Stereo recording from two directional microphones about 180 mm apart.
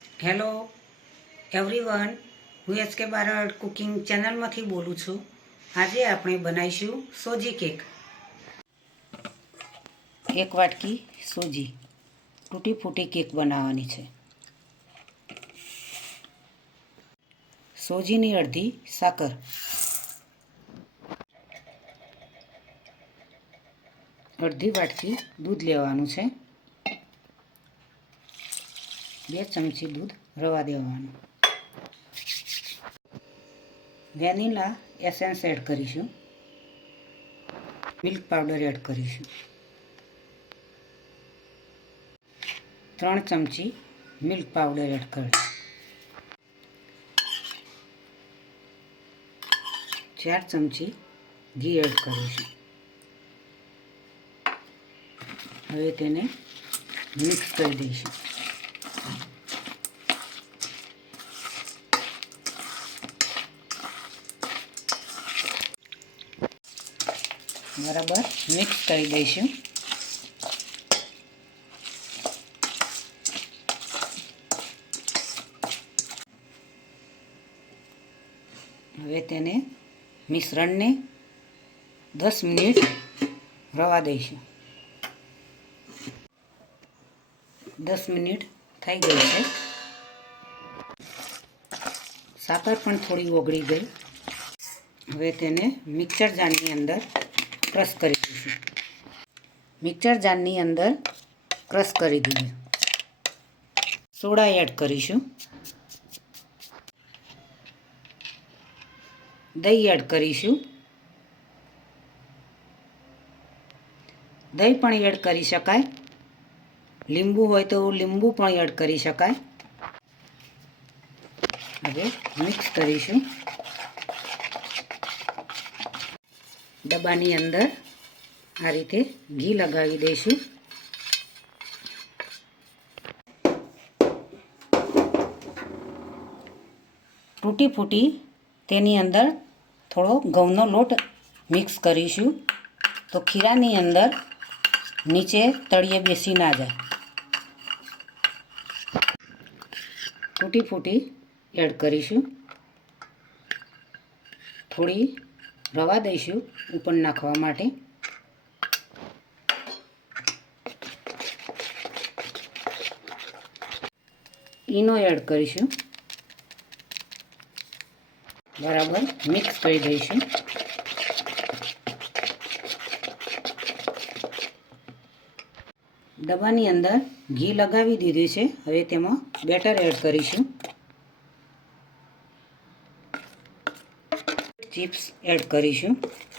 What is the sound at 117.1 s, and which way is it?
Speech, 60° left (ahead or behind).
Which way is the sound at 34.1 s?
60° left (ahead or behind).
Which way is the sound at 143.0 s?
45° left (ahead or behind).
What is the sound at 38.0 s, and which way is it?
Speech, 70° left (ahead or behind).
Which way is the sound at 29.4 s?
65° left (ahead or behind).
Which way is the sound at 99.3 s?
20° left (ahead or behind).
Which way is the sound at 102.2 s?
30° left (ahead or behind).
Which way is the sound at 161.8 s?
10° left (ahead or behind).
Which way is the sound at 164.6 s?
55° left (ahead or behind).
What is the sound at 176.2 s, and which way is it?
A woman's voice, 55° left (ahead or behind).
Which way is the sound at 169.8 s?
15° left (ahead or behind).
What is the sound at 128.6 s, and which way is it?
Speech, 80° left.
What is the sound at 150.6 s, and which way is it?
Speech, 60° left (ahead or behind).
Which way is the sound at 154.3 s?
55° left (ahead or behind).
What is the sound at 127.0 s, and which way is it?
Cowbell, 65° left (ahead or behind).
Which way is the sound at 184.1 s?
30° left (ahead or behind).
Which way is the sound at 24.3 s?
55° left (ahead or behind).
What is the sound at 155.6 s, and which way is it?
Speech, 60° left (ahead or behind).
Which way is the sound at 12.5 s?
45° left (ahead or behind).